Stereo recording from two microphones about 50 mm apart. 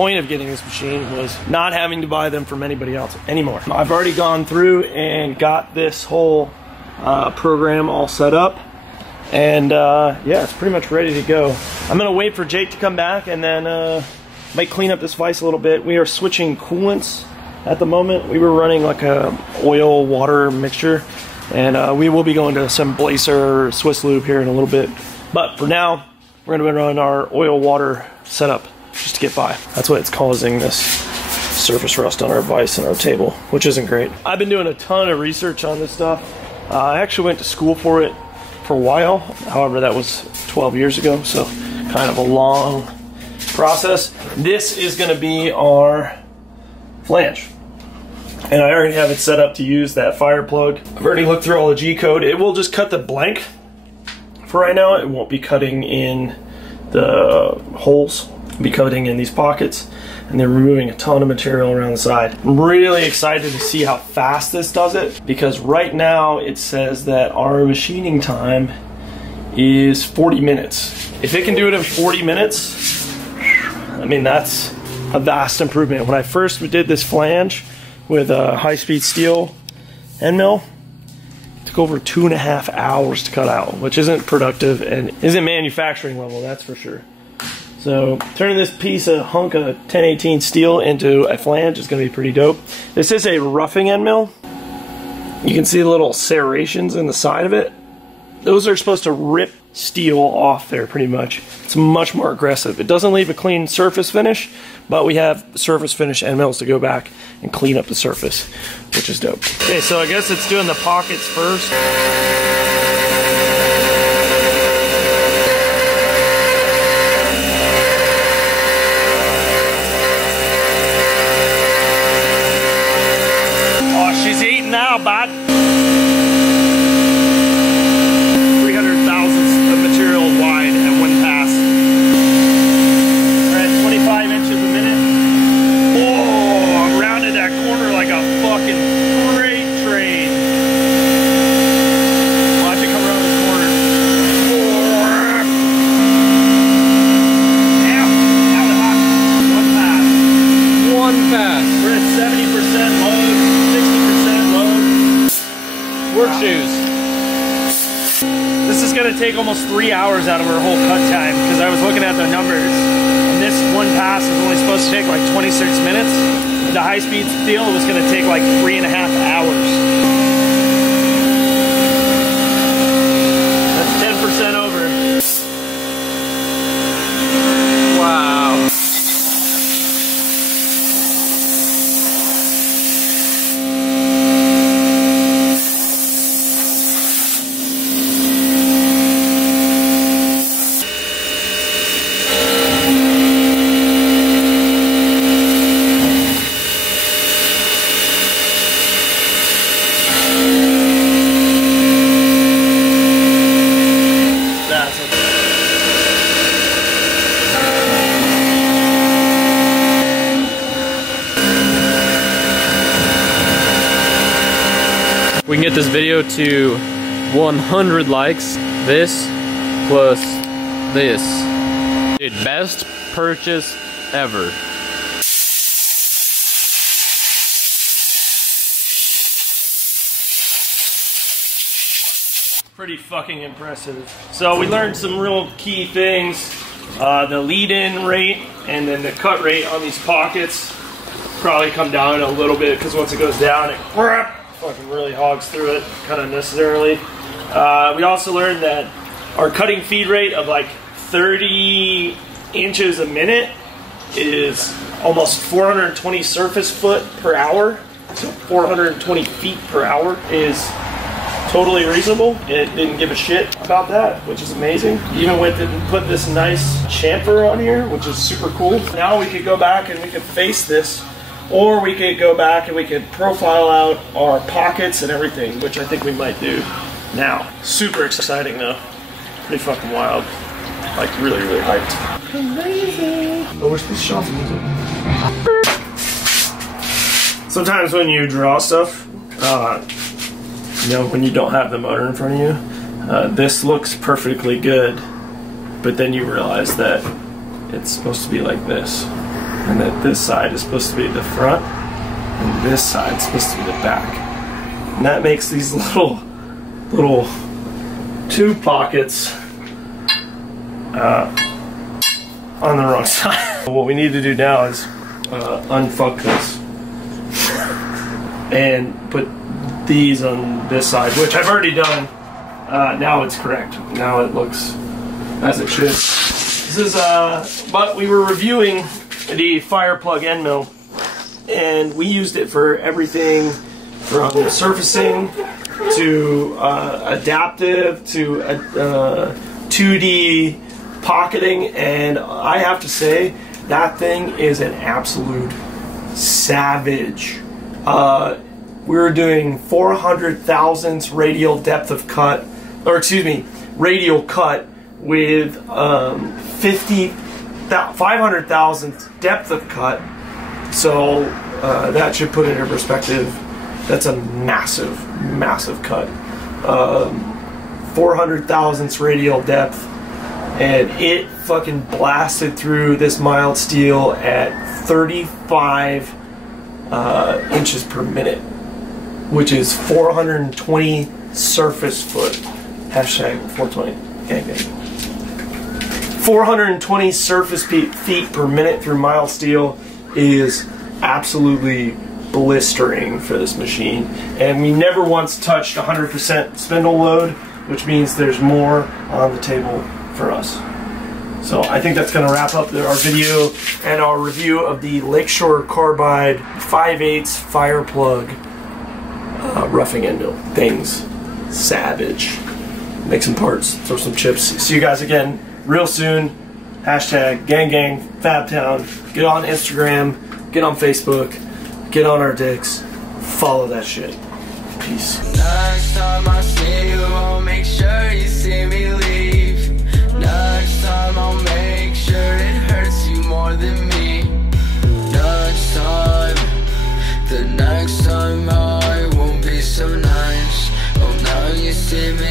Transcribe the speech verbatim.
point of getting this machine was not having to buy them from anybody else anymore. I've already gone through and got this whole uh, program all set up, and uh, yeah, it's pretty much ready to go. I'm gonna wait for Jake to come back, and then uh, might clean up this vise a little bit. We are switching coolants at the moment. We were running like a oil water mixture, and uh, we will be going to some Blazer or Swiss Lube here in a little bit. But for now, we're gonna run our oil water setup just to get by. That's what it's causing this surface rust on our vise and our table, which isn't great. I've been doing a ton of research on this stuff. Uh, I actually went to school for it for a while. However, that was twelve years ago, so kind of a long process. This is gonna be our flange. And I already have it set up to use that fire plug. I've already looked through all the G code. It will just cut the blank for right now. It won't be cutting in the holes. It'll be cutting in these pockets, and they're removing a ton of material around the side. I'm really excited to see how fast this does it, because right now it says that our machining time is forty minutes. If it can do it in forty minutes, I mean, that's a vast improvement. When I first did this flange with a high-speed steel end mill, it took over two and a half hours to cut out, which isn't productive and isn't manufacturing level, that's for sure. So turning this piece of hunk of ten eighteen steel into a flange is going to be pretty dope. This is a roughing end mill. You can see the little serrations in the side of it. Those are supposed to rip steel off there pretty much. It's much more aggressive. It doesn't leave a clean surface finish, but we have surface finish end mills to go back and clean up the surface, which is dope. Okay, so I guess it's doing the pockets first. Oh, she's eating now, bud. Take almost three hours out of our whole cut time, because I was looking at the numbers, and this one pass is only supposed to take like twenty-six minutes. The high-speed steel was going to take like three and a half hours. That's ten percent over. Wow. We can get this video to one hundred likes. This plus this. Dude, best purchase ever. Pretty fucking impressive. So we learned some real key things. Uh, the lead-in rate and then the cut rate on these pockets. probably come down a little bit because once it goes down, it fucking really hogs through it kind of unnecessarily. Uh, we also learned that our cutting feed rate of like thirty inches a minute is almost four hundred twenty surface foot per hour. So four hundred twenty feet per hour is totally reasonable. It didn't give a shit about that, which is amazing. Even with it, put this nice chamfer on here, which is super cool. Now we could go back and we could face this, or we could go back and we could profile out our pockets and everything, which I think we might do now. Super exciting though. Pretty fucking wild. Like really, really hyped. Amazing. I wish this shot was. Sometimes when you draw stuff, uh, you know, when you don't have the motor in front of you, uh, this looks perfectly good, but then you realize that it's supposed to be like this, and that this side is supposed to be the front, and this side is supposed to be the back. And that makes these little, little tube pockets uh, on the wrong side. What we need to do now is uh, unfuck this and put these on this side, which I've already done. Uh, now it's correct. Now it looks as it should. This is, uh, but we were reviewing the Fireplug end mill, and we used it for everything from surfacing to uh, adaptive to uh, two D pocketing, and I have to say that thing is an absolute savage. Uh, we were doing four hundred thousandths radial depth of cut, or excuse me, radial cut with um, five hundred thousandths depth of cut. So uh, that should put it in perspective. That's a massive, massive cut. Um, four hundred thousandths radial depth, and it fucking blasted through this mild steel at thirty-five uh, inches per minute, which is four hundred twenty surface foot. Hashtag four twenty. Gang gang. four hundred twenty surface feet per minute through mild steel is absolutely blistering for this machine. And we never once touched one hundred percent spindle load, which means there's more on the table for us. So I think that's going to wrap up our video and our review of the Lakeshore Carbide five eighths Fireplug uh, roughing end mill. Things savage. Make some parts, throw some chips. See you guys again real soon. Hashtag gang gang Fabtown. Get on Instagram, get on Facebook, get on our dicks, follow that shit. Peace. Next time I see you, I'll make sure you see me leave. Next time I'll make sure it hurts you more than me. Next time, the next time I won't be so nice. Oh, now you see me.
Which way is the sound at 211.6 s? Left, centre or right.
Centre.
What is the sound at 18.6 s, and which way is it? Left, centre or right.
Speech, centre.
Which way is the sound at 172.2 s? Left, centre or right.
Left.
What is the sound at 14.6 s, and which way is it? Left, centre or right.
Speech, left.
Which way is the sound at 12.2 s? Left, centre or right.
Centre.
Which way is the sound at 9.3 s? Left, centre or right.
Centre.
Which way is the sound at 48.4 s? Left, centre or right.
Centre.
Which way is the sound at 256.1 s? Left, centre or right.
Right.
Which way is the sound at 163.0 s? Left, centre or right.
Left.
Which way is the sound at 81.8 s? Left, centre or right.
Centre.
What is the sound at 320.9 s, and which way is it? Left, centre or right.
Speech, right.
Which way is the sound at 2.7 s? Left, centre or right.
Centre.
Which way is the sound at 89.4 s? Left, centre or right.
Centre.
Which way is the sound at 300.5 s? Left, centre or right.
Centre.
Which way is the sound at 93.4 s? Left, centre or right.
Centre.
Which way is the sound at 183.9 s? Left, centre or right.
Centre.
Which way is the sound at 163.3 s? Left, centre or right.
Centre.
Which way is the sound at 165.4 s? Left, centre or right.
Centre.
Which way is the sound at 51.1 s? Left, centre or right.
Centre.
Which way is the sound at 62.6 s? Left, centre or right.
Centre.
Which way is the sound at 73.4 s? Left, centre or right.
Centre.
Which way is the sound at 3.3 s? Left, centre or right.
Left.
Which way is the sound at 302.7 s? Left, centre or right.
Centre.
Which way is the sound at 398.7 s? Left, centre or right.
Centre.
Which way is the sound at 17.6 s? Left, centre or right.
Left.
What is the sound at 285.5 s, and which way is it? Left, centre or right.
Music, right.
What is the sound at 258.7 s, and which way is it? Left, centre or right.
Speech, right.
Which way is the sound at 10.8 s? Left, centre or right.
Left.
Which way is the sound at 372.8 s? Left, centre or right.
Centre.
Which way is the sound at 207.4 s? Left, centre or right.
Centre.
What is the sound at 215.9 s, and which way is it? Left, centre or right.
Speech, centre.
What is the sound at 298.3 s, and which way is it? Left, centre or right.
Speech, centre.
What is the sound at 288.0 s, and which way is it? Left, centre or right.
Speech, right.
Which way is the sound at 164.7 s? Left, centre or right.
Centre.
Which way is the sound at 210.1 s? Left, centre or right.
Left.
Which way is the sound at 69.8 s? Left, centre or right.
Centre.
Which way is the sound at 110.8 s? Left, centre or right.
Centre.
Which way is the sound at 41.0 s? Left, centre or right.
Left.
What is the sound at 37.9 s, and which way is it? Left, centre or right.
Speech, centre.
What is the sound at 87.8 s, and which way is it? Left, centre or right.
Speech, left.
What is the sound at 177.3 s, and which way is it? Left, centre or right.
Vehicle, centre.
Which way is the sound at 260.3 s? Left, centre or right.
Centre.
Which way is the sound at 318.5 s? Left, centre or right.
Centre.